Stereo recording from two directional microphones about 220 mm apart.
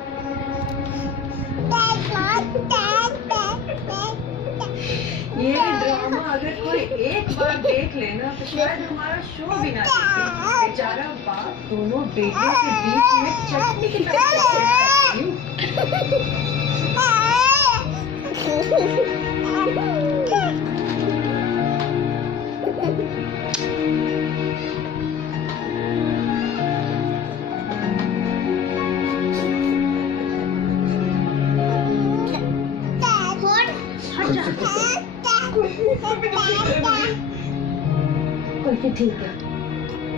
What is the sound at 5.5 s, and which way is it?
Children playing, 5° right (ahead or behind).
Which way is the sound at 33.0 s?
15° right (ahead or behind).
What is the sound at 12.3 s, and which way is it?
A child's voice, 10° right (ahead or behind).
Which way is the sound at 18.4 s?
15° right (ahead or behind).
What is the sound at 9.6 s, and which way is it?
A child's voice, 15° right (ahead or behind).